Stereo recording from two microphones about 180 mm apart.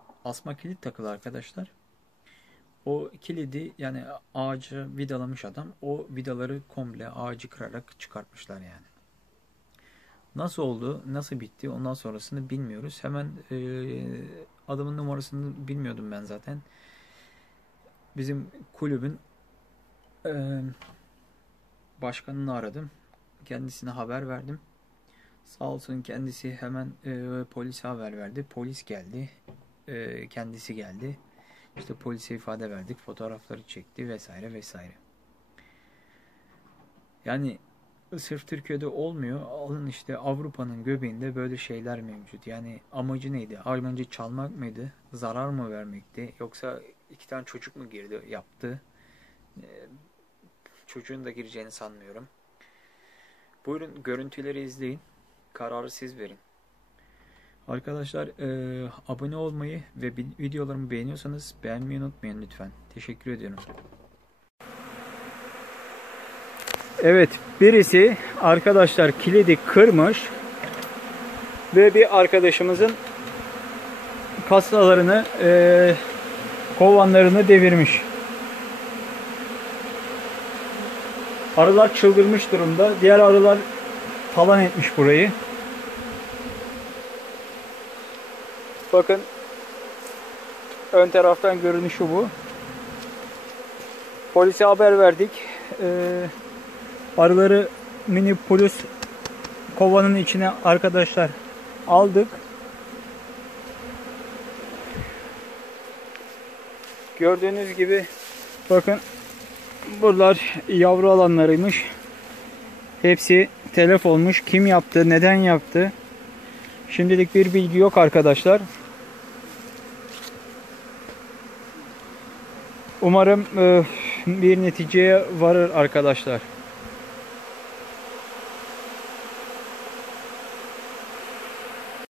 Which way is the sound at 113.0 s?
15° left (ahead or behind).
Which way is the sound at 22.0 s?
Centre (ahead or behind).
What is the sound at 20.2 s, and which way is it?
Speech, 15° right (ahead or behind).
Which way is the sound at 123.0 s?
5° left (ahead or behind).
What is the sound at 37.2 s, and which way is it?
Speech, 5° right (ahead or behind).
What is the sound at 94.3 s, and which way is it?
Speech, 10° left (ahead or behind).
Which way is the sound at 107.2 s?
5° left (ahead or behind).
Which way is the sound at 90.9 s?
5° left (ahead or behind).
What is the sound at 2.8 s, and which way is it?
Speech, centre (ahead or behind).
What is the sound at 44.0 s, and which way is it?
Speech, 5° right (ahead or behind).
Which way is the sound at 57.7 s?
Centre (ahead or behind).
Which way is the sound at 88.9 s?
10° left (ahead or behind).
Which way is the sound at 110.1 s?
10° left (ahead or behind).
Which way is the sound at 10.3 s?
Centre (ahead or behind).